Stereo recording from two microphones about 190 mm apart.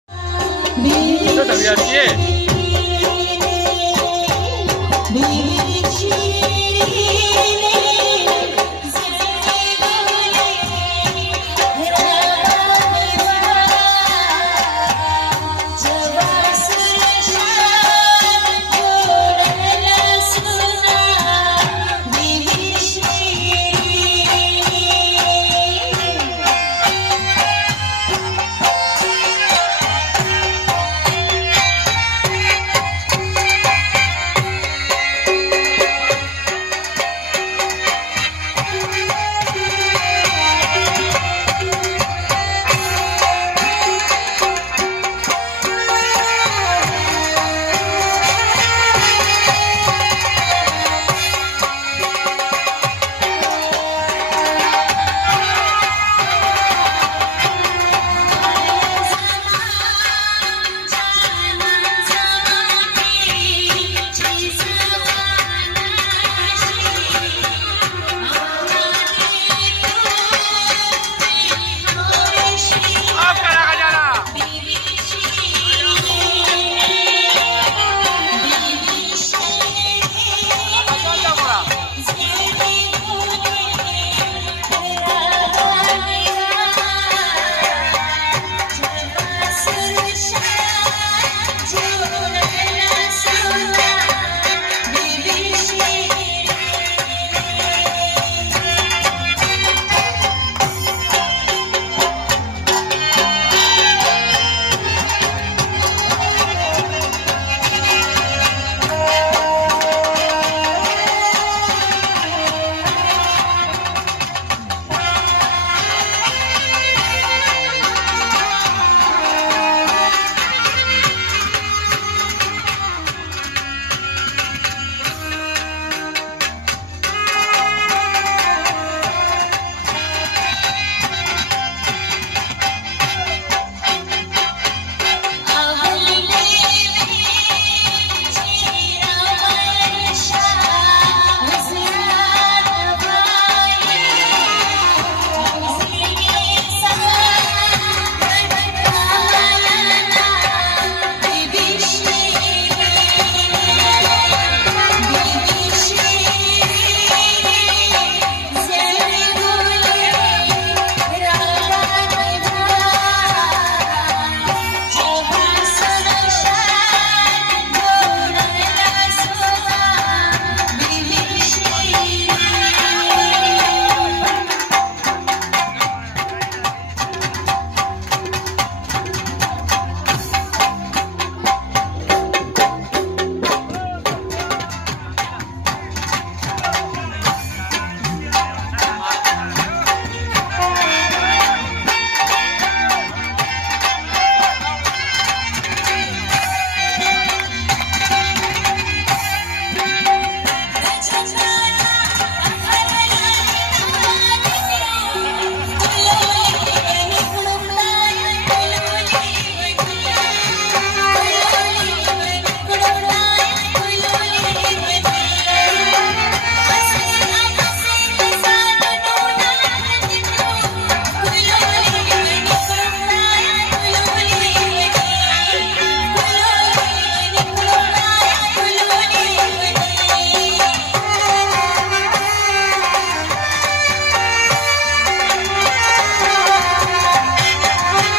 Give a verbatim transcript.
这怎么样？接。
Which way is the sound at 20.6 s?
30° right (ahead or behind).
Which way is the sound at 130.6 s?
60° right (ahead or behind).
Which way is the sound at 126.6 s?
55° right (ahead or behind).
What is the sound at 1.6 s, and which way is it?
Speech, 5° right (ahead or behind).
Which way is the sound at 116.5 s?
55° right (ahead or behind).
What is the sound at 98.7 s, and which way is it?
Music, 30° right (ahead or behind).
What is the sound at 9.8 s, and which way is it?
Music, 20° right (ahead or behind).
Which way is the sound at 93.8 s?
55° right (ahead or behind).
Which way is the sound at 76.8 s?
30° right (ahead or behind).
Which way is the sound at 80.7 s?
25° right (ahead or behind).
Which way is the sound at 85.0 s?
25° right (ahead or behind).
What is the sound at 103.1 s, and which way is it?
Music, 25° right (ahead or behind).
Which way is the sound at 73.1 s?
5° right (ahead or behind).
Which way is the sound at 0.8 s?
20° right (ahead or behind).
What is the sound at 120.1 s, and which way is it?
Music, 55° right (ahead or behind).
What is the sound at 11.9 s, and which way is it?
Music, 20° right (ahead or behind).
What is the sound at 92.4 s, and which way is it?
Music, 30° right (ahead or behind).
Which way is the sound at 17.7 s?
20° right (ahead or behind).